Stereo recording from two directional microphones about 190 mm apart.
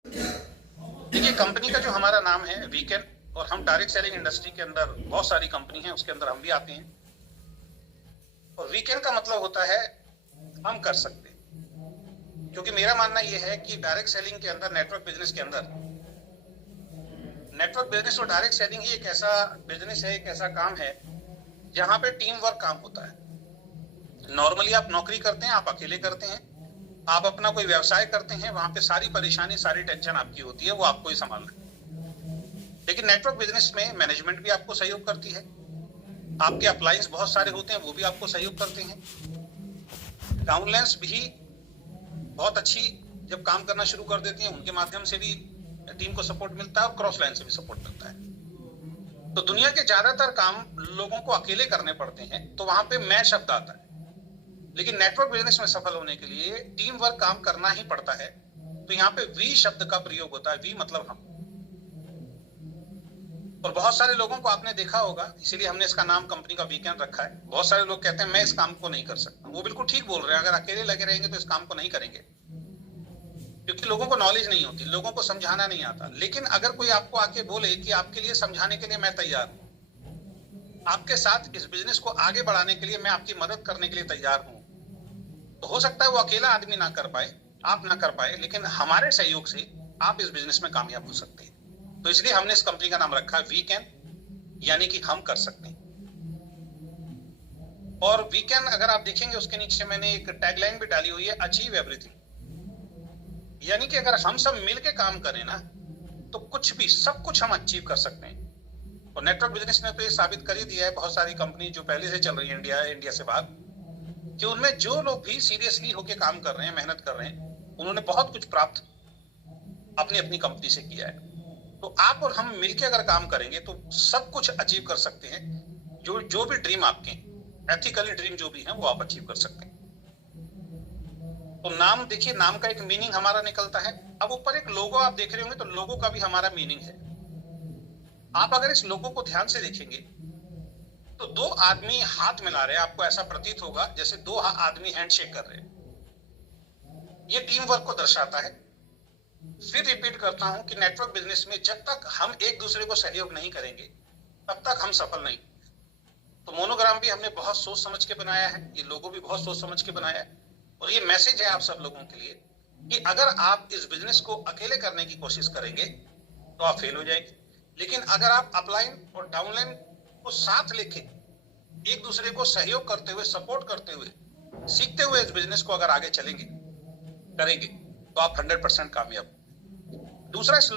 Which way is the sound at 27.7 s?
10° right (ahead or behind).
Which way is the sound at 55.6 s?
10° right (ahead or behind).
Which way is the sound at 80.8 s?
25° right (ahead or behind).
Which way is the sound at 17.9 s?
25° right (ahead or behind).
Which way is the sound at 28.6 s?
10° right (ahead or behind).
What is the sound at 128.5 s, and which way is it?
A man's voice, 15° right (ahead or behind).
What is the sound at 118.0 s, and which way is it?
Speech, 25° right (ahead or behind).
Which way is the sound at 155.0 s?
20° right (ahead or behind).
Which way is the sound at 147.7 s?
30° right (ahead or behind).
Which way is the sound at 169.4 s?
30° right (ahead or behind).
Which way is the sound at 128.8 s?
25° right (ahead or behind).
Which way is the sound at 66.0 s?
25° right (ahead or behind).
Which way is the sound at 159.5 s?
15° right (ahead or behind).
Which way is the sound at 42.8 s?
30° right (ahead or behind).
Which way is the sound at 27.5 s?
25° right (ahead or behind).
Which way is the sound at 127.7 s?
10° right (ahead or behind).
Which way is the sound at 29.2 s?
25° right (ahead or behind).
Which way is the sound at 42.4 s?
30° right (ahead or behind).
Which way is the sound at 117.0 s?
15° right (ahead or behind).